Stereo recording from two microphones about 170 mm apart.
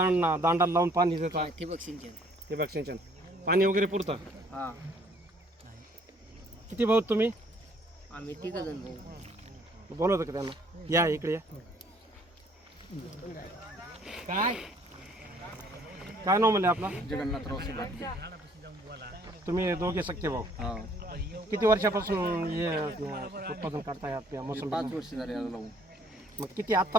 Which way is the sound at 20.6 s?
5° right (ahead or behind).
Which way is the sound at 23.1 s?
65° right (ahead or behind).